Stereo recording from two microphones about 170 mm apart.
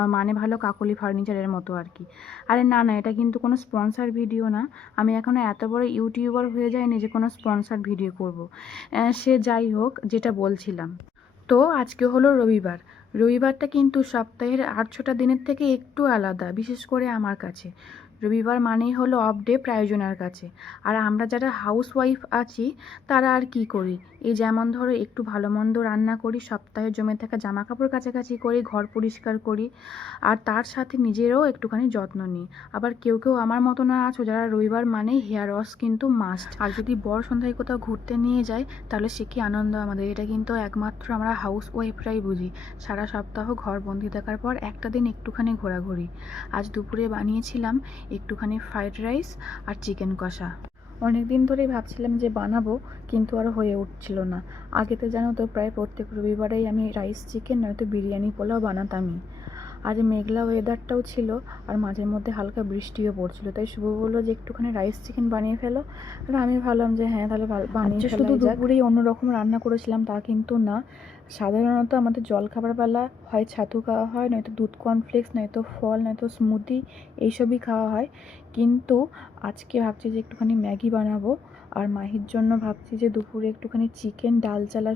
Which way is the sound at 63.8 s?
15° right (ahead or behind).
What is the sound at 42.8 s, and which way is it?
A woman's voice, centre (ahead or behind).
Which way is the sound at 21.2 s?
Centre (ahead or behind).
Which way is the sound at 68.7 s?
Centre (ahead or behind).